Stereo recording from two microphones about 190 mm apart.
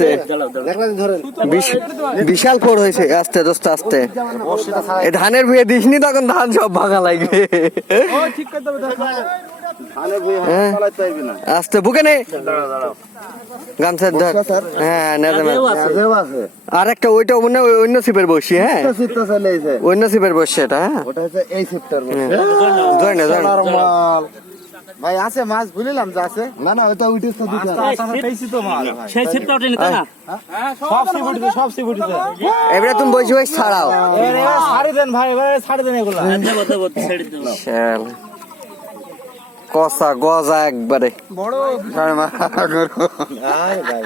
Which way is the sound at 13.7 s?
55° left (ahead or behind).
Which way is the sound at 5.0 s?
50° left (ahead or behind).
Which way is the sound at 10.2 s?
35° left (ahead or behind).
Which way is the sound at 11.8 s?
50° left (ahead or behind).